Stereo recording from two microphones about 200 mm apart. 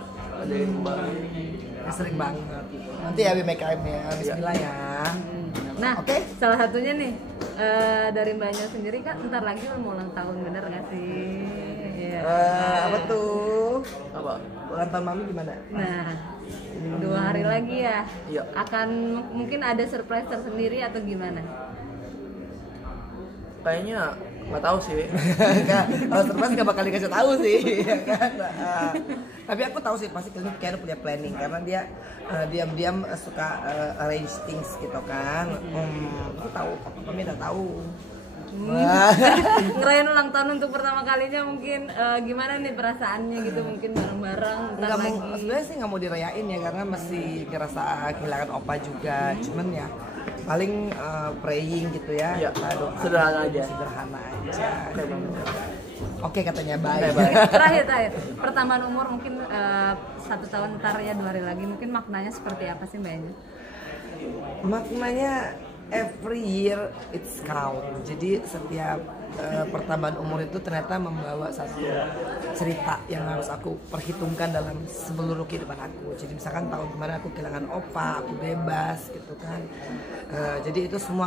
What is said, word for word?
Sering banget. Nanti ya we make time ya. Bismillah ya. Nah, okay. Salah satunya nih uh, dari Mbaknya sendiri kan ntar lagi mau ulang tahun, bener nggak sih? Yeah. Uh, apa tuh? Apa? Ulang tahun mami gimana? Nah, hmm. dua hari lagi ya. Iya. Akan mungkin ada surprise tersendiri atau gimana? Kayaknya nggak tahu sih. Kalau surprise nggak bakal dikasih tahu sih, ya kan? Uh, tapi aku tahu sih pasti Klinik kayak punya planning karena dia uh, diam-diam uh, suka uh, arrange things gitu kan. Hmm, aku tahu, kami udah tahu. Hmm. Ngerayain ulang tahun untuk pertama kalinya mungkin uh, gimana nih perasaannya gitu, mungkin bareng-bareng. Nggak mau, sebenarnya sih nggak mau dirayain ya karena masih ngerasa kehilangan opa juga. Hmm. Cuman ya paling uh, praying gitu ya, ya. Doa, sederhana aja, sederhana aja. Oke katanya baik. Terakhir terakhir pertambahan umur mungkin uh, satu tahun ntar ya dua hari lagi mungkin maknanya seperti apa sih Mbaknya? Maknanya every year it's count. Jadi setiap uh, pertambahan umur itu ternyata membawa satu cerita yang harus aku perhitungkan dalam seluruh kehidupan aku. Jadi misalkan tahun kemarin aku kehilangan opa, aku bebas gitu kan. Uh, jadi itu semua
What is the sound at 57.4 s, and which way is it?
A man's voice, centre (ahead or behind).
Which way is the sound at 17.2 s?
50° right (ahead or behind).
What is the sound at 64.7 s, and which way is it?
A woman's voice, centre (ahead or behind).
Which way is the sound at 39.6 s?
50° right (ahead or behind).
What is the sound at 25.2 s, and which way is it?
Speech, 15° left (ahead or behind).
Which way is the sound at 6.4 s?
45° right (ahead or behind).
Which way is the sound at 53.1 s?
10° right (ahead or behind).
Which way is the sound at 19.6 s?
50° right (ahead or behind).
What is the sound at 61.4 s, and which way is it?
A woman's voice, 55° right (ahead or behind).